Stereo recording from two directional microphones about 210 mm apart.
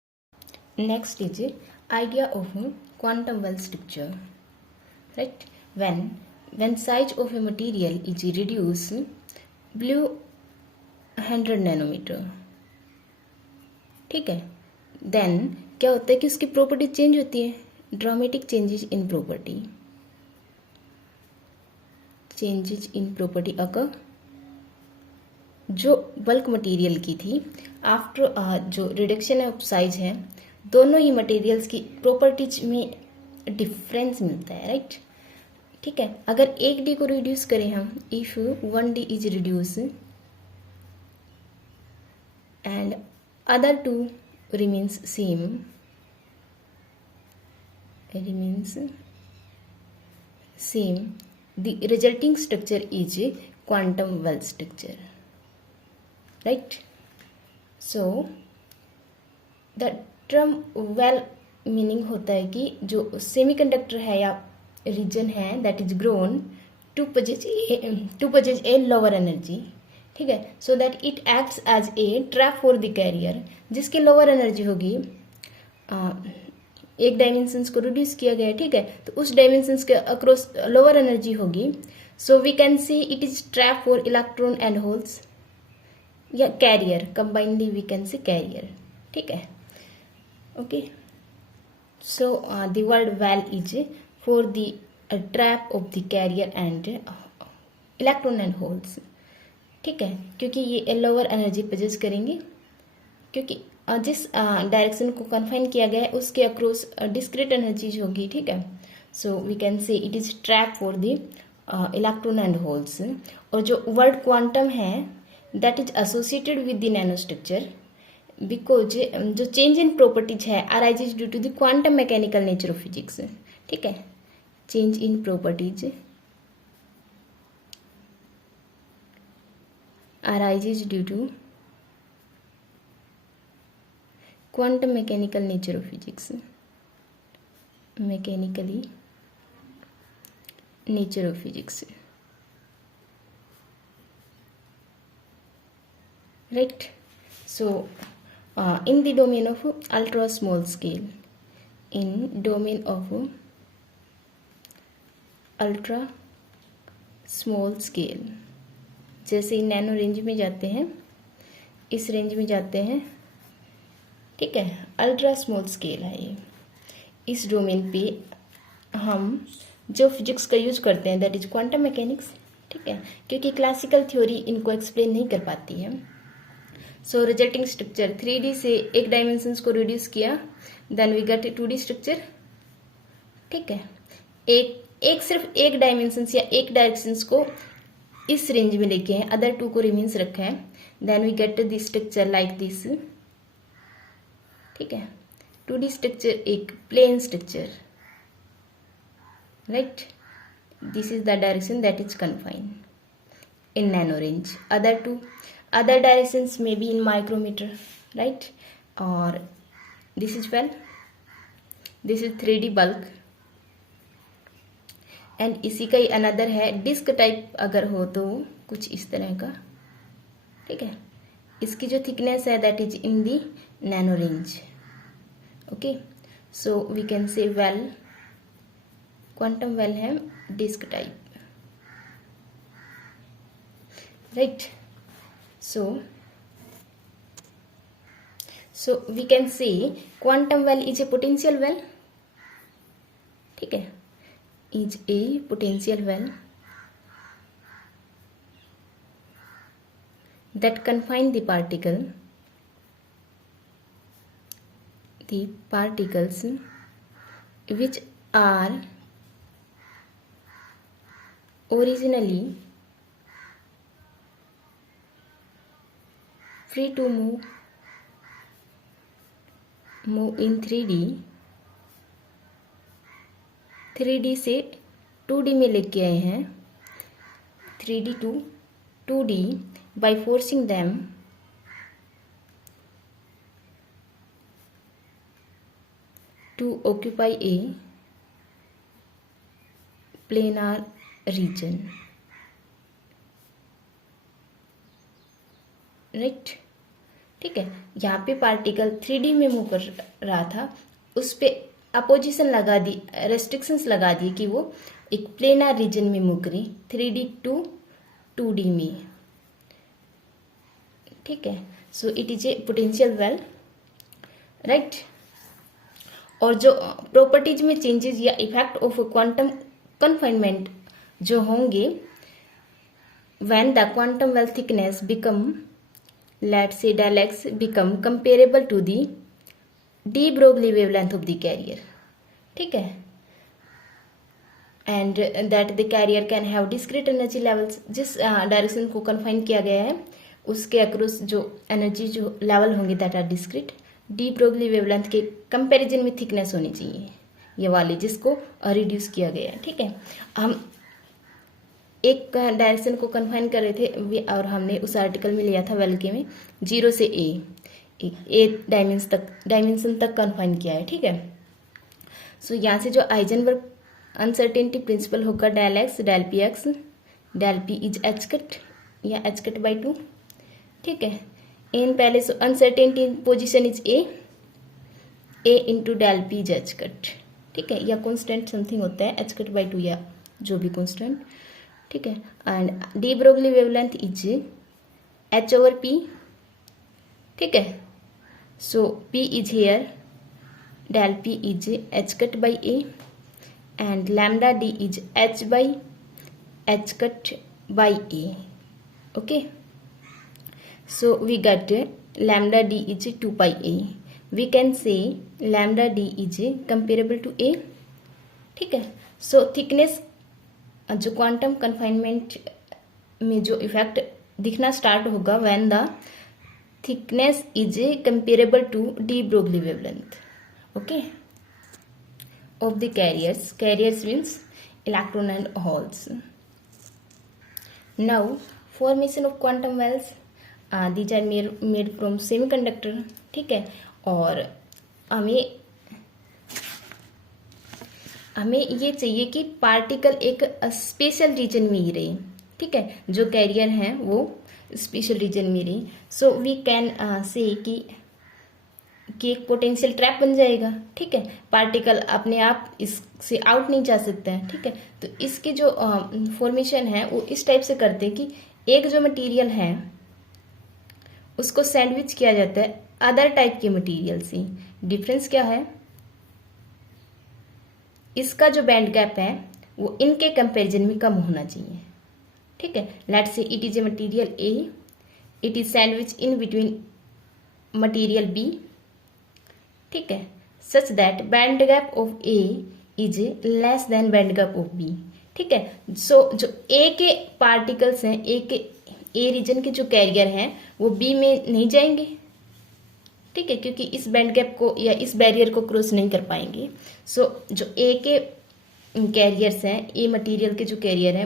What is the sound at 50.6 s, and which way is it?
A woman's voice, 40° left (ahead or behind).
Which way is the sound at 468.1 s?
45° left (ahead or behind).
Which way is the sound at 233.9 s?
40° left (ahead or behind).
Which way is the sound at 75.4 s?
40° left (ahead or behind).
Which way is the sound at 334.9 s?
40° left (ahead or behind).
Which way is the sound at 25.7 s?
45° left (ahead or behind).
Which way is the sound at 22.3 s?
45° left (ahead or behind).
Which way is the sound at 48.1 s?
40° left (ahead or behind).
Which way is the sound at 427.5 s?
40° left (ahead or behind).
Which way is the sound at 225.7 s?
45° left (ahead or behind).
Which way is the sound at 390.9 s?
40° left (ahead or behind).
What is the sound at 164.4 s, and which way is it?
A woman's voice, 35° left (ahead or behind).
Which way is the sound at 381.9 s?
40° left (ahead or behind).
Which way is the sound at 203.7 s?
45° left (ahead or behind).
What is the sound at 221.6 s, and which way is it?
A woman's voice, 45° left (ahead or behind).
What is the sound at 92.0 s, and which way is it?
A woman's voice, 40° left (ahead or behind).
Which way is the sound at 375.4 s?
40° left (ahead or behind).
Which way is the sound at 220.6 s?
45° left (ahead or behind).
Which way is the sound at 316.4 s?
40° left (ahead or behind).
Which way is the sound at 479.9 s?
40° left (ahead or behind).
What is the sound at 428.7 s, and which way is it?
A woman's voice, 40° left (ahead or behind).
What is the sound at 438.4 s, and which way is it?
A woman's voice, 45° left (ahead or behind).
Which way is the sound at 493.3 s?
40° left (ahead or behind).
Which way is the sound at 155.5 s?
40° left (ahead or behind).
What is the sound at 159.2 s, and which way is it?
A woman's voice, 40° left (ahead or behind).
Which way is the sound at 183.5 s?
45° left (ahead or behind).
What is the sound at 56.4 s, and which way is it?
A woman's voice, 40° left (ahead or behind).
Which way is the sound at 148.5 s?
35° left (ahead or behind).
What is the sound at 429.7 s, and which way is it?
A woman's voice, 35° left (ahead or behind).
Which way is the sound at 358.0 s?
40° left (ahead or behind).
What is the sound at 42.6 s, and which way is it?
A woman's voice, 45° left (ahead or behind).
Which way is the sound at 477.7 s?
40° left (ahead or behind).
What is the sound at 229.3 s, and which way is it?
A woman's voice, 45° left (ahead or behind).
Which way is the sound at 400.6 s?
40° left (ahead or behind).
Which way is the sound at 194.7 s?
45° left (ahead or behind).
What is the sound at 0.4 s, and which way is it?
A woman's voice, 30° left (ahead or behind).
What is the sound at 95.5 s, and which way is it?
A woman's voice, 40° left (ahead or behind).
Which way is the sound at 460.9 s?
45° left (ahead or behind).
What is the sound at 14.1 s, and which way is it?
A woman's voice, 45° left (ahead or behind).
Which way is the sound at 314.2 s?
40° left (ahead or behind).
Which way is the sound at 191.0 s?
45° left (ahead or behind).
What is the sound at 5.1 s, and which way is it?
A woman's voice, 45° left (ahead or behind).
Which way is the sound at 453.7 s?
40° left (ahead or behind).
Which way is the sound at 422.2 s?
40° left (ahead or behind).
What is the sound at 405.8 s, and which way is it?
A woman's voice, 40° left (ahead or behind).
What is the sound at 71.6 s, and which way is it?
A woman's voice, 35° left (ahead or behind).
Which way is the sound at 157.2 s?
45° left (ahead or behind).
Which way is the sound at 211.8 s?
45° left (ahead or behind).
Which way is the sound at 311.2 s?
40° left (ahead or behind).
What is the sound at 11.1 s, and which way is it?
A woman's voice, 45° left (ahead or behind).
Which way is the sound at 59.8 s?
40° left (ahead or behind).